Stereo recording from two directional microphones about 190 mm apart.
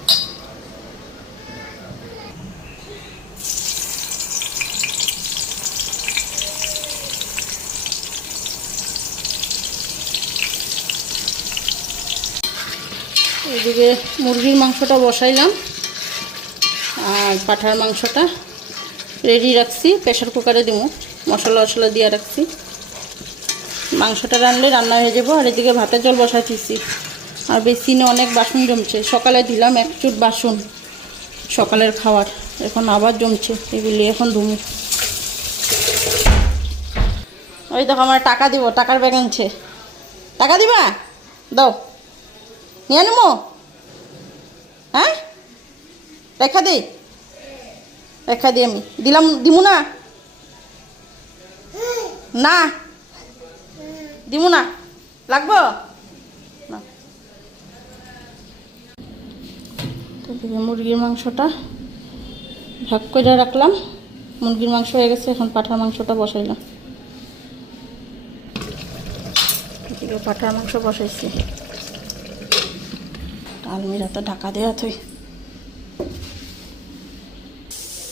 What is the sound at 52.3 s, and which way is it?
Speech, 15° right (ahead or behind).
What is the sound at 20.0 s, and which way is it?
Speech, 40° right (ahead or behind).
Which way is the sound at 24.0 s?
30° right (ahead or behind).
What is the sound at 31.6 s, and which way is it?
Speech, 40° right (ahead or behind).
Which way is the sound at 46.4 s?
25° right (ahead or behind).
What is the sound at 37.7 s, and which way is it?
Speech, 5° right (ahead or behind).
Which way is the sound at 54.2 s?
5° right (ahead or behind).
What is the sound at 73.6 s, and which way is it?
A woman's voice, 15° right (ahead or behind).